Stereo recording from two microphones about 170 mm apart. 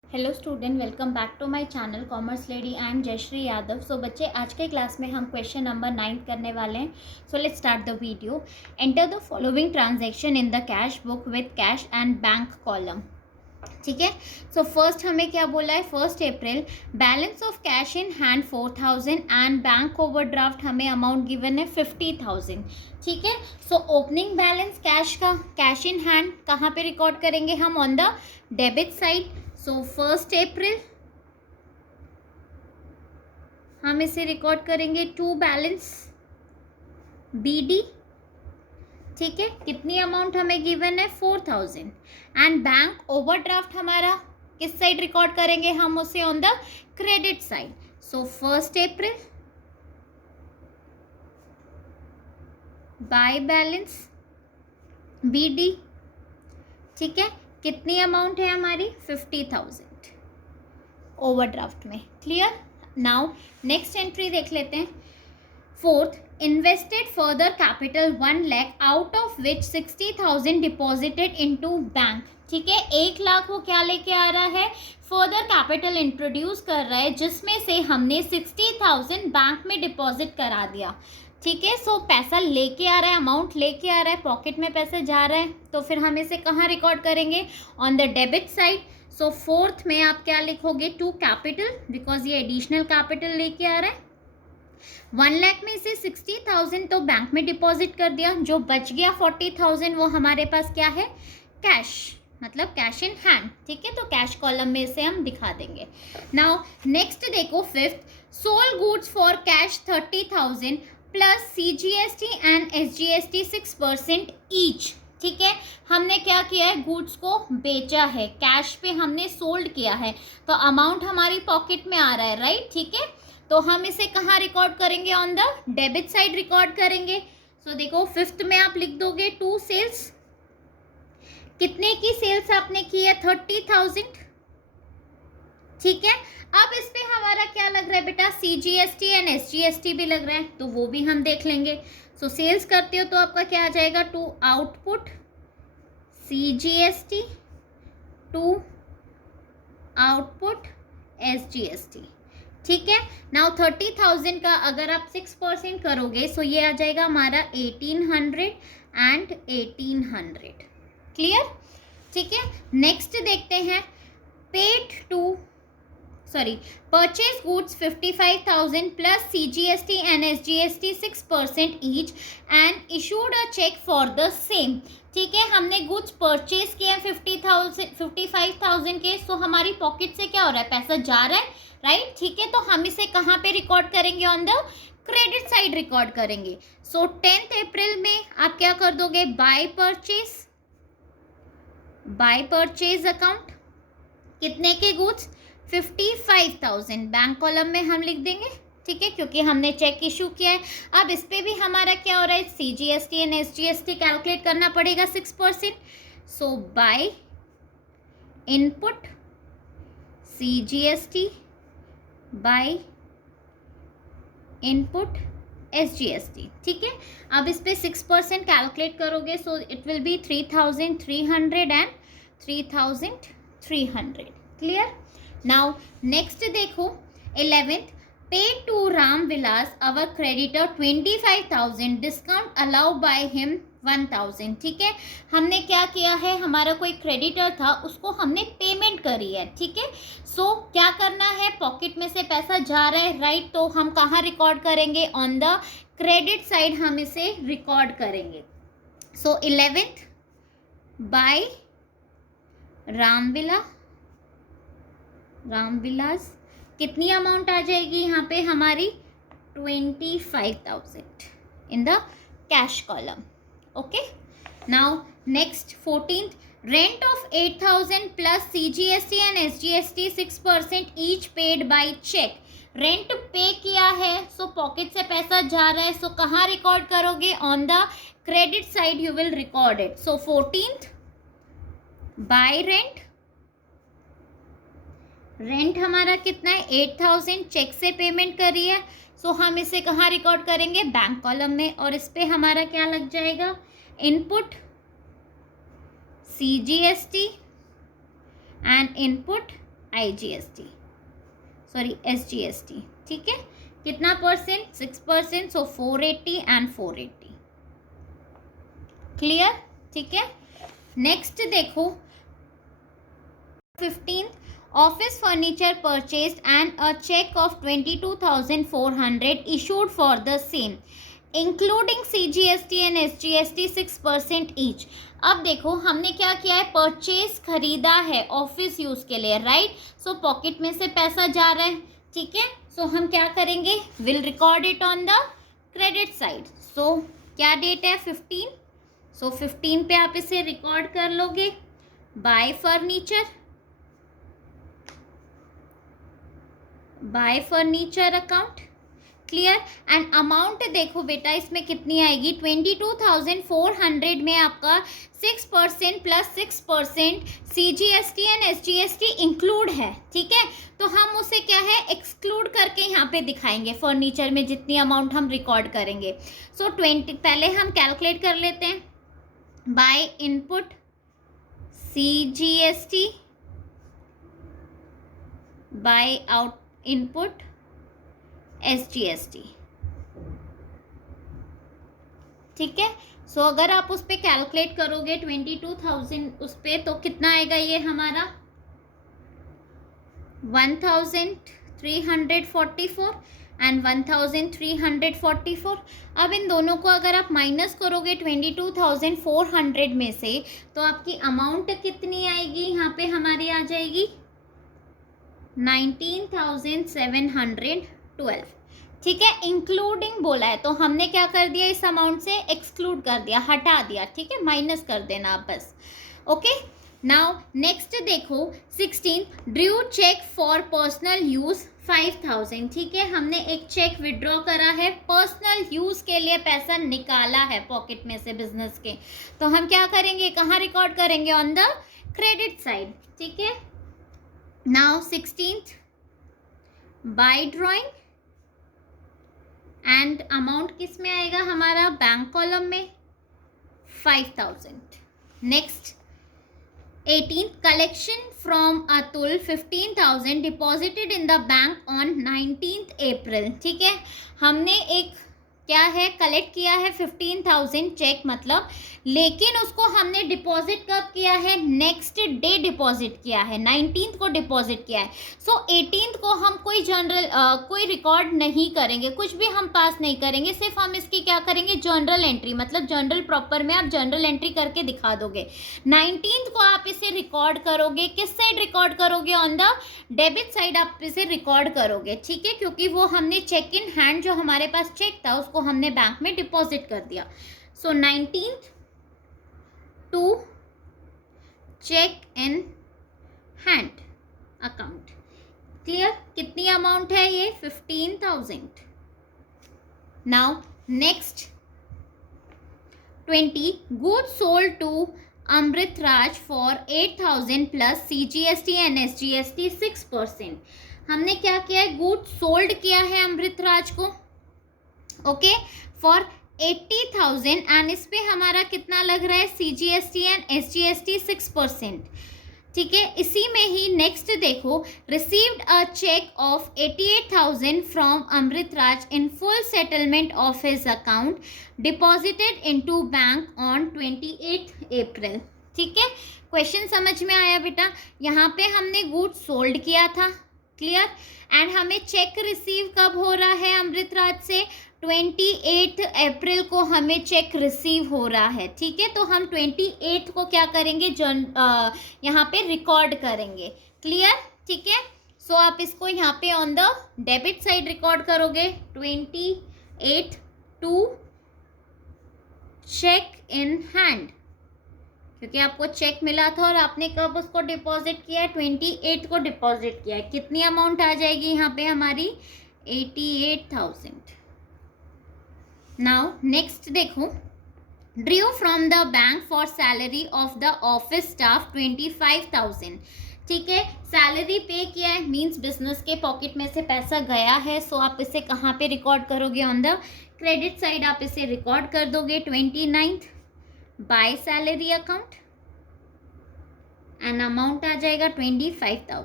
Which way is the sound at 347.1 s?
60° left (ahead or behind).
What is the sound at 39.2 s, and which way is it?
A woman's voice, 65° left (ahead or behind).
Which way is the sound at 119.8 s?
30° left (ahead or behind).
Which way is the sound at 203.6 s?
70° left (ahead or behind).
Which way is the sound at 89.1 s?
70° left (ahead or behind).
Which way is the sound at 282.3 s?
55° left (ahead or behind).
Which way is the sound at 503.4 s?
55° left (ahead or behind).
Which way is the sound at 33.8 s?
70° left (ahead or behind).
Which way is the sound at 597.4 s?
70° left (ahead or behind).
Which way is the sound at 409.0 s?
40° left (ahead or behind).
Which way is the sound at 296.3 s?
50° left (ahead or behind).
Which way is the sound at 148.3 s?
65° left (ahead or behind).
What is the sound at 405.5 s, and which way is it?
A woman's voice, 65° left (ahead or behind).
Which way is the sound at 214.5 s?
55° left (ahead or behind).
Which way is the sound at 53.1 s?
60° left (ahead or behind).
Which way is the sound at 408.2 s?
65° left (ahead or behind).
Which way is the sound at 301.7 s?
50° left (ahead or behind).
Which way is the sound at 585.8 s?
25° left (ahead or behind).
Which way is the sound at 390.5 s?
60° left (ahead or behind).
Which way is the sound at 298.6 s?
50° left (ahead or behind).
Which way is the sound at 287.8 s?
50° left (ahead or behind).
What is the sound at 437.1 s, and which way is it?
A woman's voice, 60° left (ahead or behind).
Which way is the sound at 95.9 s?
60° left (ahead or behind).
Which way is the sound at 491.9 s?
65° left (ahead or behind).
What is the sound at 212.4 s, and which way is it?
A woman's voice, 55° left (ahead or behind).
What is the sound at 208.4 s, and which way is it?
A woman's voice, 60° left (ahead or behind).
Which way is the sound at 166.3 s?
50° left (ahead or behind).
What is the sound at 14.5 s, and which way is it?
A woman's voice, 50° left (ahead or behind).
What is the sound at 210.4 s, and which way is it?
A woman's voice, 55° left (ahead or behind).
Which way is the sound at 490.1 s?
75° left (ahead or behind).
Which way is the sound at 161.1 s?
45° left (ahead or behind).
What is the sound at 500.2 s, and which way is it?
Speech, 40° left (ahead or behind).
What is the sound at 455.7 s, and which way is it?
A woman's voice, 50° left (ahead or behind).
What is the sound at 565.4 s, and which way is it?
A woman's voice, 60° left (ahead or behind).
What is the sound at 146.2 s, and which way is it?
A woman's voice, 65° left (ahead or behind).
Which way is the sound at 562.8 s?
65° left (ahead or behind).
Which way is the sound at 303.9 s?
65° left (ahead or behind).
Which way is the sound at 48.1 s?
65° left (ahead or behind).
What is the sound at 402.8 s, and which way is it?
A woman's voice, 85° left.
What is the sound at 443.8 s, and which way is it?
A woman's voice, 60° left (ahead or behind).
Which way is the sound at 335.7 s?
40° left (ahead or behind).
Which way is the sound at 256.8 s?
75° left (ahead or behind).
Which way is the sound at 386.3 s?
70° left (ahead or behind).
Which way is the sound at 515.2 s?
50° left (ahead or behind).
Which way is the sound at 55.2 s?
60° left (ahead or behind).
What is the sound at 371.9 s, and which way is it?
A child's voice, 50° left (ahead or behind).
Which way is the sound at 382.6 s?
40° left (ahead or behind).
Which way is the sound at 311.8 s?
55° left (ahead or behind).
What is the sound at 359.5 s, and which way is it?
A child's voice, 40° left (ahead or behind).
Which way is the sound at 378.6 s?
50° left (ahead or behind).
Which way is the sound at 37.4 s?
65° left (ahead or behind).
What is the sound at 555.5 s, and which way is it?
A woman's voice, 50° left (ahead or behind).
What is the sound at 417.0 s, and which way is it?
A woman's voice, 55° left (ahead or behind).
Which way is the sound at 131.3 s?
65° left (ahead or behind).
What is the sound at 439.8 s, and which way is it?
A woman's voice, 60° left (ahead or behind).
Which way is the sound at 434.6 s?
65° left (ahead or behind).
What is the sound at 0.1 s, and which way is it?
A woman's voice, 35° left (ahead or behind).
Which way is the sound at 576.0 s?
55° left (ahead or behind).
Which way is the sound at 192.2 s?
55° left (ahead or behind).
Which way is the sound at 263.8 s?
40° left (ahead or behind).